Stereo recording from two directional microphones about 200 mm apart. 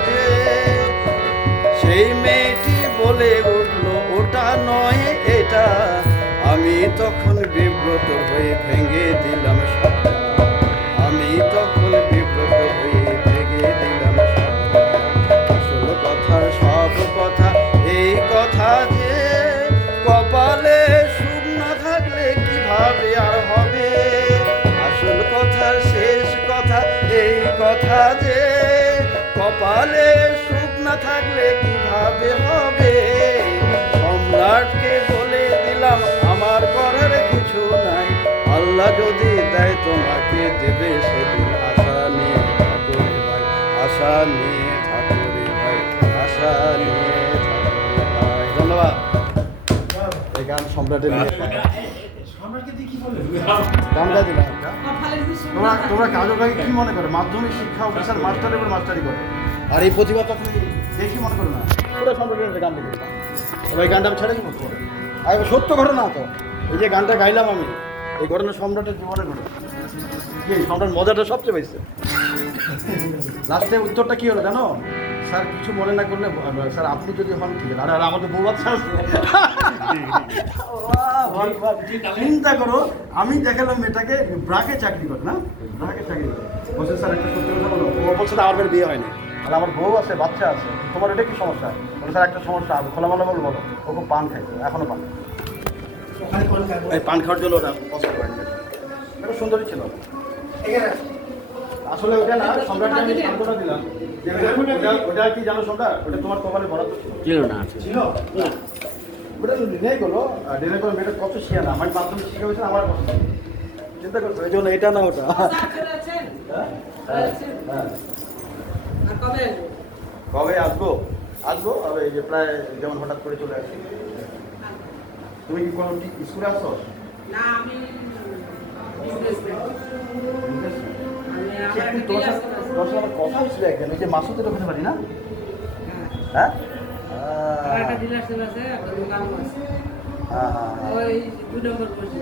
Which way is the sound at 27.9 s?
5° left (ahead or behind).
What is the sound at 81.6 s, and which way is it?
A man's voice, 15° right (ahead or behind).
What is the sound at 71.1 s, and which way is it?
Speech, 5° right (ahead or behind).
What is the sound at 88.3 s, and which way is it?
Speech, 5° left (ahead or behind).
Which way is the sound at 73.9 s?
10° right (ahead or behind).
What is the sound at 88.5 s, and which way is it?
A man's voice, 15° right (ahead or behind).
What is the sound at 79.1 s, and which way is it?
Speech, 25° left (ahead or behind).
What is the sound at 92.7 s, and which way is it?
Speech, 10° left (ahead or behind).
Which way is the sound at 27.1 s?
40° right (ahead or behind).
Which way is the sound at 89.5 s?
15° left (ahead or behind).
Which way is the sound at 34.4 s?
5° left (ahead or behind).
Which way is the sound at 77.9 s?
5° right (ahead or behind).